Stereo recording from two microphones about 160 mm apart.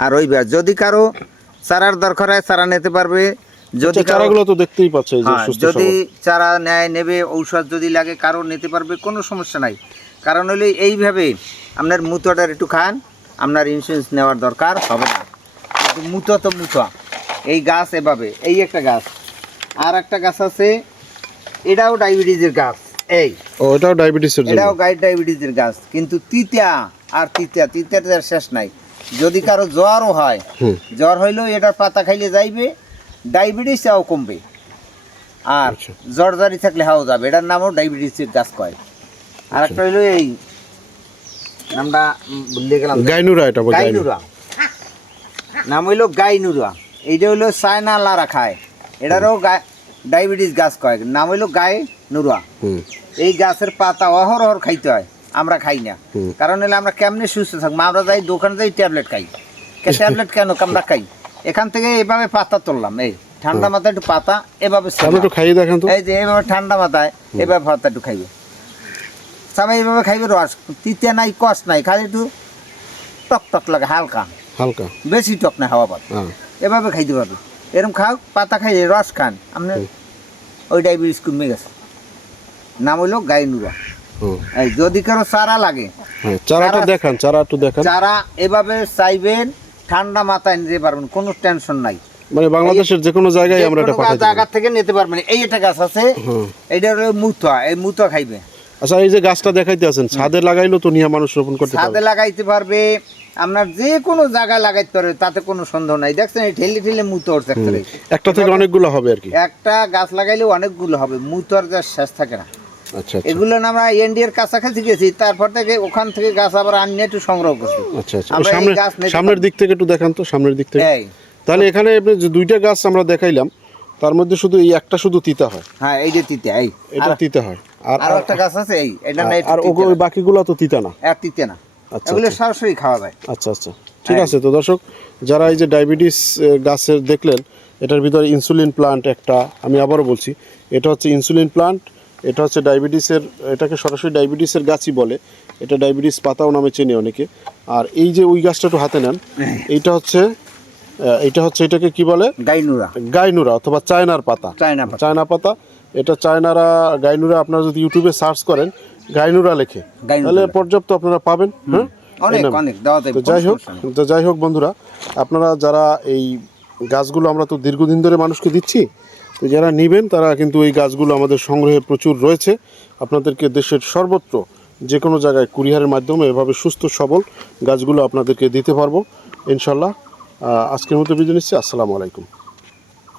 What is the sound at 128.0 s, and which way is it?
Speech, 25° left (ahead or behind).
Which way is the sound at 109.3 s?
15° left (ahead or behind).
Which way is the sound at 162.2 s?
35° left (ahead or behind).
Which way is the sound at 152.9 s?
10° left (ahead or behind).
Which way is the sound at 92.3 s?
5° left (ahead or behind).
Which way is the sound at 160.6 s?
10° left (ahead or behind).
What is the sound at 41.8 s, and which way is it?
Speech, 20° left (ahead or behind).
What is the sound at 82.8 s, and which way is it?
Speech, 15° left (ahead or behind).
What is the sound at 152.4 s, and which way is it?
Speech, 30° left (ahead or behind).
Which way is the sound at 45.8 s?
10° left (ahead or behind).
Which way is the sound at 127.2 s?
5° left (ahead or behind).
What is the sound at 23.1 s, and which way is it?
Speech, 5° left (ahead or behind).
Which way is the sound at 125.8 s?
25° left (ahead or behind).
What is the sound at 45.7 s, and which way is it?
Speech, 10° left (ahead or behind).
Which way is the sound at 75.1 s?
15° left (ahead or behind).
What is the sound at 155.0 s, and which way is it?
Speech, 10° left (ahead or behind).